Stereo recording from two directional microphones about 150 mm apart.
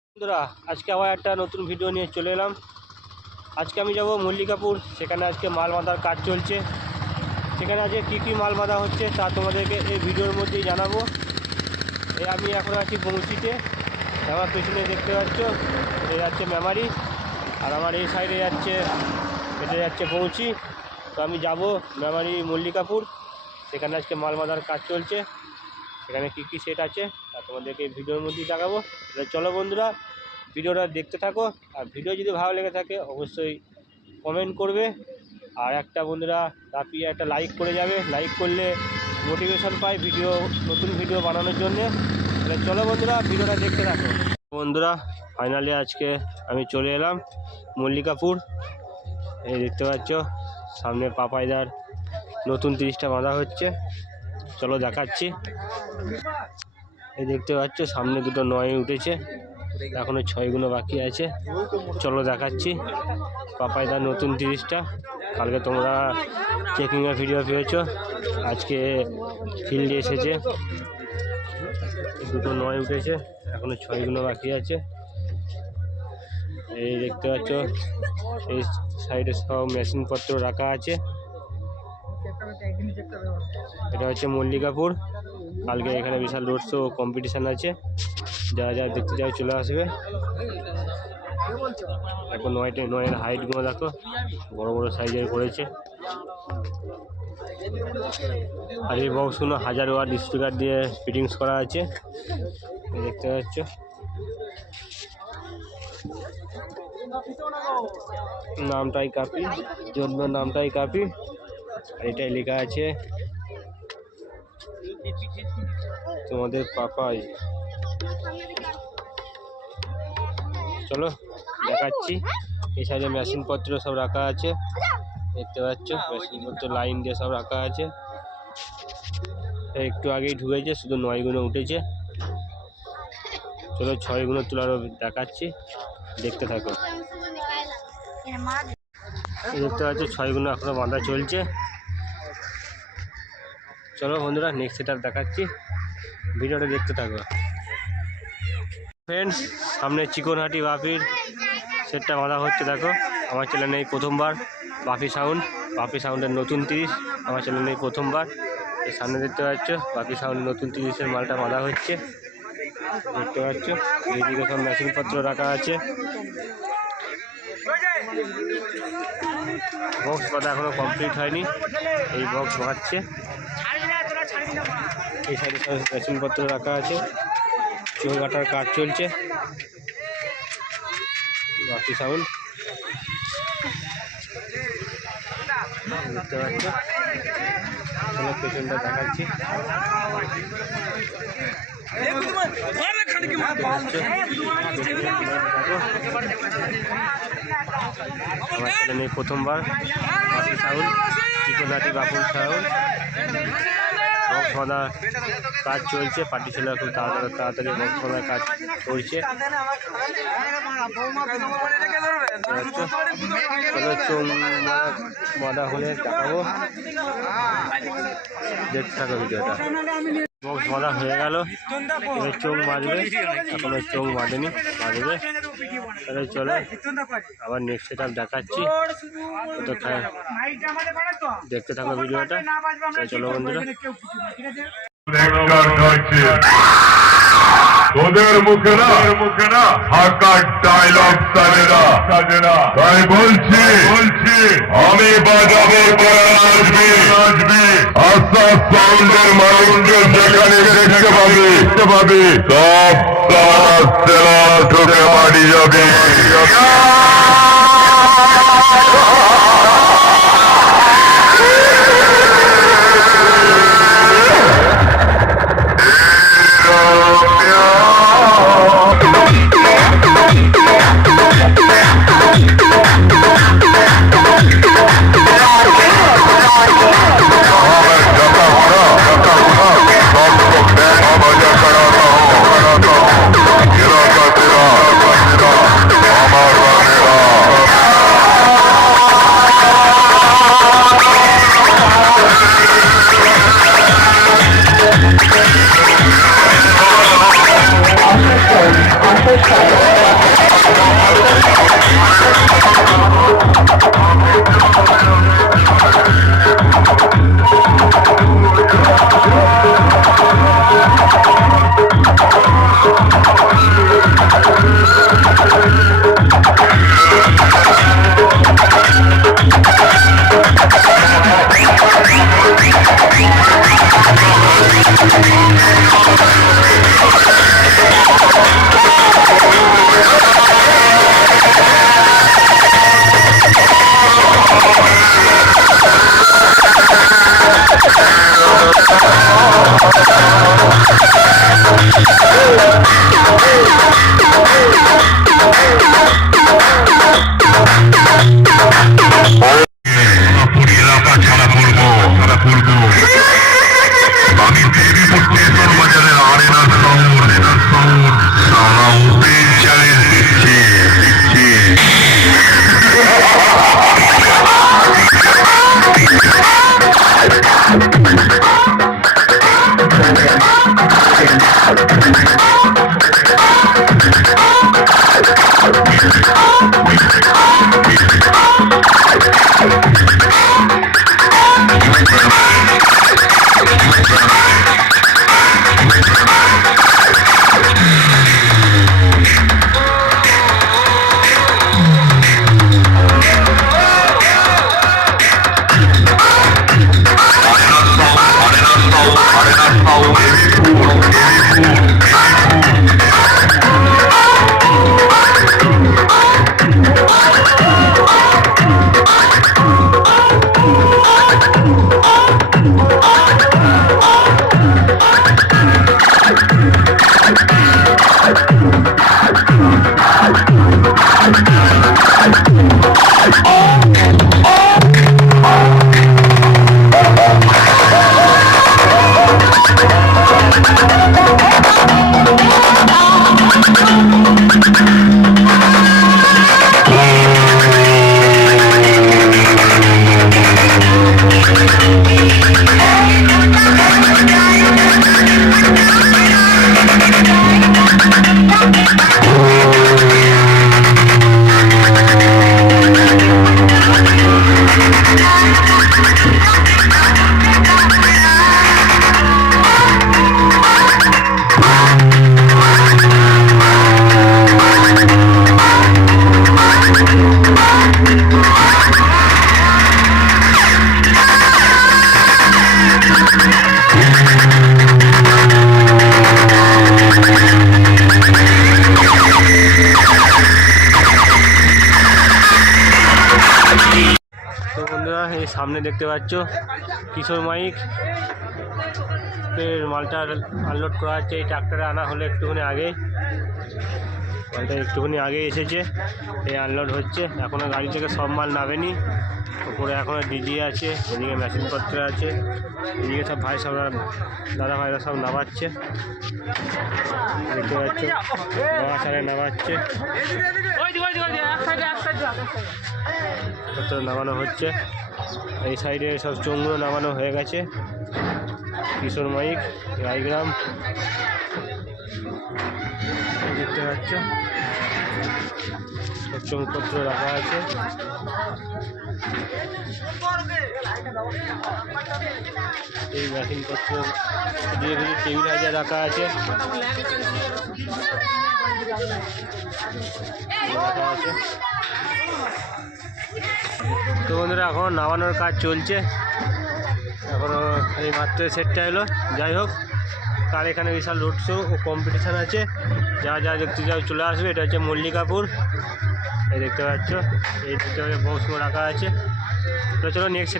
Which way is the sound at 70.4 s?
50° left (ahead or behind).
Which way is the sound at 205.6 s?
10° left (ahead or behind).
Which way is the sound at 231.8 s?
10° left (ahead or behind).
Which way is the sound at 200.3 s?
10° right (ahead or behind).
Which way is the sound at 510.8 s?
55° left (ahead or behind).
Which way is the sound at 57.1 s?
25° left (ahead or behind).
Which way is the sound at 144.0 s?
10° left (ahead or behind).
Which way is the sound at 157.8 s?
20° left (ahead or behind).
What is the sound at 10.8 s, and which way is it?
Machine gun, 90° left.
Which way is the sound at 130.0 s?
55° left (ahead or behind).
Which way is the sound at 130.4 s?
40° left (ahead or behind).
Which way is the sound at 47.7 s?
20° left (ahead or behind).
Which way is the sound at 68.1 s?
25° left (ahead or behind).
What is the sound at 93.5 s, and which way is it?
Speech, 20° left (ahead or behind).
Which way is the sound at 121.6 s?
40° left (ahead or behind).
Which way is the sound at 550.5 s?
20° left (ahead or behind).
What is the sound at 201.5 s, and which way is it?
Speech, 20° left (ahead or behind).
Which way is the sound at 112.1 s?
75° left (ahead or behind).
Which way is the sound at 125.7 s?
40° left (ahead or behind).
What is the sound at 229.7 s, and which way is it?
Speech, 10° left (ahead or behind).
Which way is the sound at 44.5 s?
20° left (ahead or behind).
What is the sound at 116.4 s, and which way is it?
Speech, 25° left (ahead or behind).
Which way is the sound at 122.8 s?
55° left (ahead or behind).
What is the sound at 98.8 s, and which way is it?
Speech, 15° left (ahead or behind).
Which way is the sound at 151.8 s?
20° left (ahead or behind).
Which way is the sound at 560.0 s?
20° left (ahead or behind).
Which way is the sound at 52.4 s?
10° left (ahead or behind).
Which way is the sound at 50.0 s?
25° left (ahead or behind).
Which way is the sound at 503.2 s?
35° left (ahead or behind).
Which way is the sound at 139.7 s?
15° left (ahead or behind).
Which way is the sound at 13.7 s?
90° left.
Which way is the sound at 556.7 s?
15° left (ahead or behind).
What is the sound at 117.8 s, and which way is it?
Music, 75° left (ahead or behind).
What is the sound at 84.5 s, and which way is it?
Speech, 20° left (ahead or behind).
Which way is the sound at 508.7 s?
55° left (ahead or behind).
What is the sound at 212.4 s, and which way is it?
Speech, 15° left (ahead or behind).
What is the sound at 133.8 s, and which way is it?
Speech, 40° left (ahead or behind).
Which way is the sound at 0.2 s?
20° left (ahead or behind).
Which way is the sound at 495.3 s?
45° left (ahead or behind).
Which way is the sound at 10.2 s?
25° left (ahead or behind).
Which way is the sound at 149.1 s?
35° left (ahead or behind).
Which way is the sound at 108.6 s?
45° left (ahead or behind).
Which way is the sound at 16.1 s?
25° left (ahead or behind).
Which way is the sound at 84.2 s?
35° left (ahead or behind).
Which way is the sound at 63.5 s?
30° left (ahead or behind).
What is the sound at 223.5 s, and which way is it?
Speech, 15° left (ahead or behind).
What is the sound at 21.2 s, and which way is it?
Speech, 30° left (ahead or behind).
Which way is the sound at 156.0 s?
30° left (ahead or behind).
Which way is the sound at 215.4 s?
20° left (ahead or behind).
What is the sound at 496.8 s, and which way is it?
Speech, 25° left (ahead or behind).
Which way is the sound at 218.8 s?
15° left (ahead or behind).